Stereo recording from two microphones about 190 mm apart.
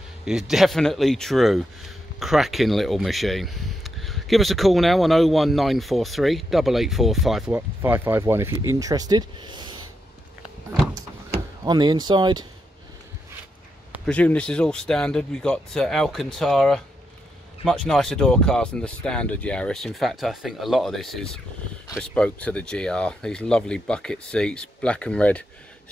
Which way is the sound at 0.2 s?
5° right (ahead or behind).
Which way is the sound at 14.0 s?
5° left (ahead or behind).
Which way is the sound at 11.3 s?
20° right (ahead or behind).